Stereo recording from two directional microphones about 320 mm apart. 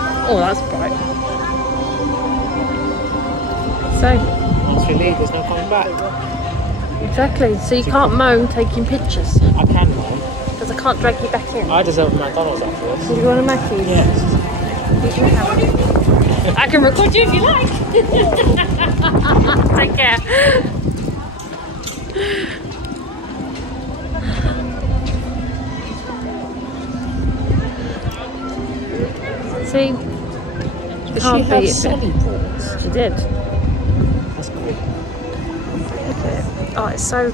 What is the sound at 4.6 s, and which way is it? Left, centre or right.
Speech, right.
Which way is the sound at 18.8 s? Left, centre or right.
Centre.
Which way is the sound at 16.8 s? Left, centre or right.
Centre.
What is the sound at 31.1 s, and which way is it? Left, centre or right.
Speech, right.